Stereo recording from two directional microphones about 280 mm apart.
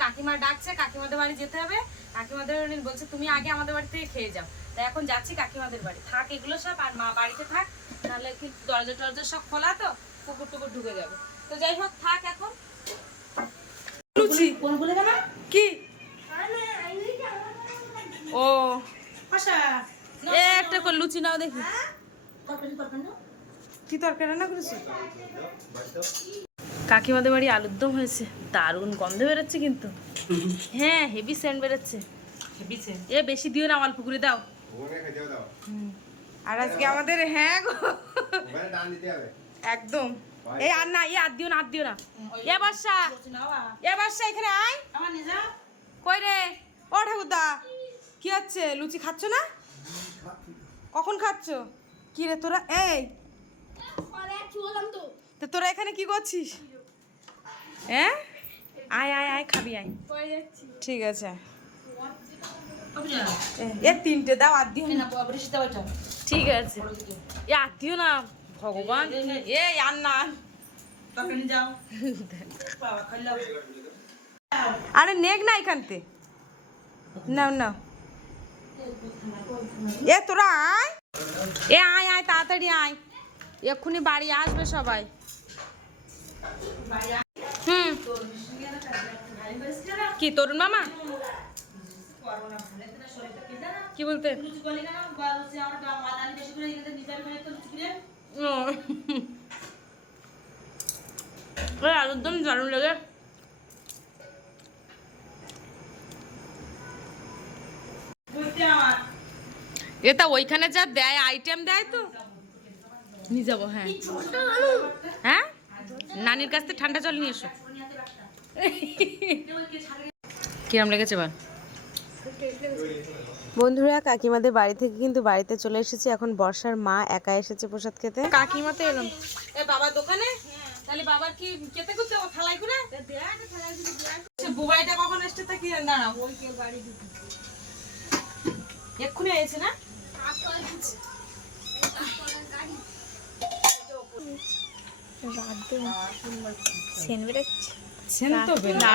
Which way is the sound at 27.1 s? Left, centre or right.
Centre.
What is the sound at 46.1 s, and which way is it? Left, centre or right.
A woman's voice, centre.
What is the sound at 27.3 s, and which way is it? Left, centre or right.
Speech, centre.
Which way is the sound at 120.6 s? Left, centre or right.
Centre.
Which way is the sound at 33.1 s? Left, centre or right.
Centre.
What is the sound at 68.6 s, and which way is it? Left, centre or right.
A woman's voice, centre.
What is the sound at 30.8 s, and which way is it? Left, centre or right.
Speech, centre.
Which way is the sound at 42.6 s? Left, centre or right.
Centre.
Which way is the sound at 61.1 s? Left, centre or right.
Centre.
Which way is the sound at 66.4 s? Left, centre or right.
Centre.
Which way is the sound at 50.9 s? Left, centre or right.
Centre.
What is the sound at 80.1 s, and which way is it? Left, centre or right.
A woman's voice, centre.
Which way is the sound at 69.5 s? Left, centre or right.
Centre.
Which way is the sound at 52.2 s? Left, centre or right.
Centre.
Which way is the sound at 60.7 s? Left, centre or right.
Centre.